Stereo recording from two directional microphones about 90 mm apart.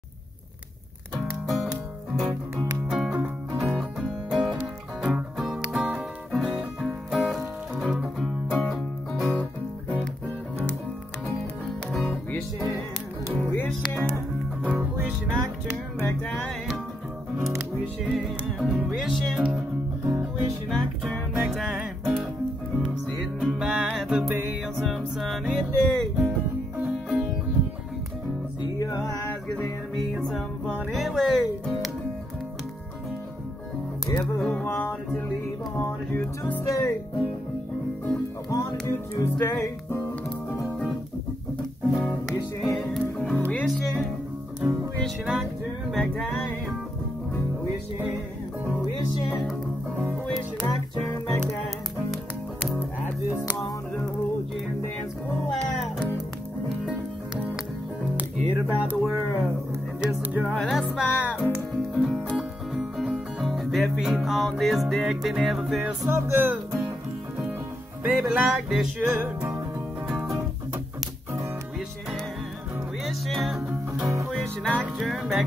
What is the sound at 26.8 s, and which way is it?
Music, 5° right (ahead or behind).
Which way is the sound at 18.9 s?
Centre (ahead or behind).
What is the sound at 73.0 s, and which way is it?
Music, centre (ahead or behind).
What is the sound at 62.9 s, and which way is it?
Music, centre (ahead or behind).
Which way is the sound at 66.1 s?
25° right (ahead or behind).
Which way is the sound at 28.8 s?
40° left (ahead or behind).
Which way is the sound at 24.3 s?
20° right (ahead or behind).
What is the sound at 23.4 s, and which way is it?
Music, 5° right (ahead or behind).